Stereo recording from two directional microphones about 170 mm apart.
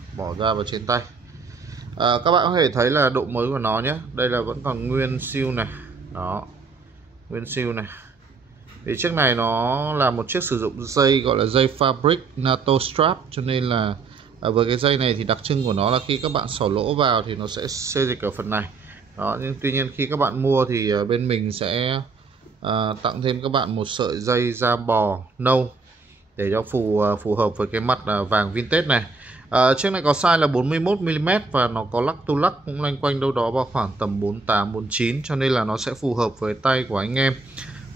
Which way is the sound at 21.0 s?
35° right (ahead or behind).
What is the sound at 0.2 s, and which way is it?
Speech, 25° right (ahead or behind).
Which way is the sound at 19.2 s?
15° right (ahead or behind).